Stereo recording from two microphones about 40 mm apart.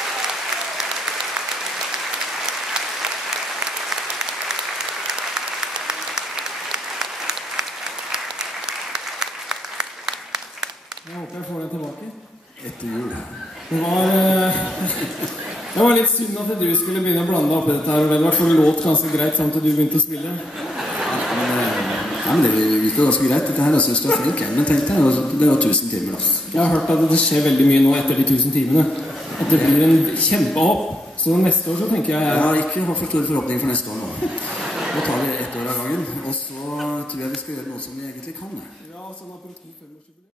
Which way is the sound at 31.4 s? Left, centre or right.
Left.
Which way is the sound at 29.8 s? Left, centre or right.
Centre.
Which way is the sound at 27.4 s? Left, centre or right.
Centre.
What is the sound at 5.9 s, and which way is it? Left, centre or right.
Applause, centre.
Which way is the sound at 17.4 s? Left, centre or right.
Left.